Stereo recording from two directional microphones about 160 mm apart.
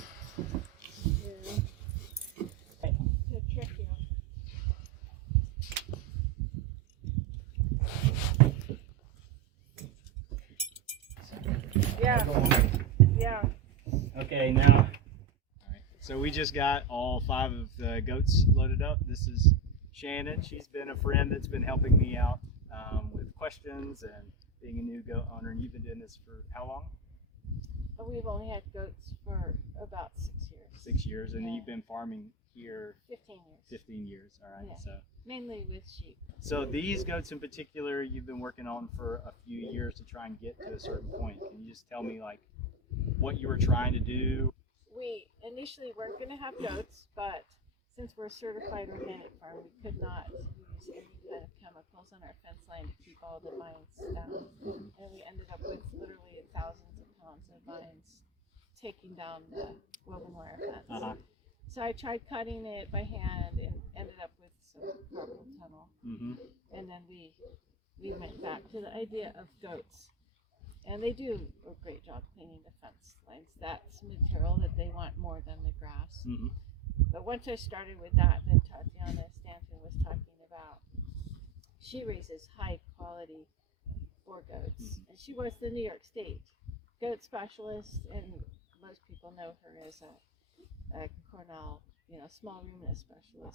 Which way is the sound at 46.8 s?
30° right (ahead or behind).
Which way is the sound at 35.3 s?
35° right (ahead or behind).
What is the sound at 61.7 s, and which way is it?
Speech, 40° right (ahead or behind).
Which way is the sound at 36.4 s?
5° left (ahead or behind).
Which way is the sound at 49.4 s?
30° right (ahead or behind).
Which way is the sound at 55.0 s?
35° right (ahead or behind).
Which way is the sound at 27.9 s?
25° right (ahead or behind).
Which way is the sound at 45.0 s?
35° right (ahead or behind).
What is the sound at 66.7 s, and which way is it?
Speech, 35° right (ahead or behind).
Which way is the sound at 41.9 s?
10° left (ahead or behind).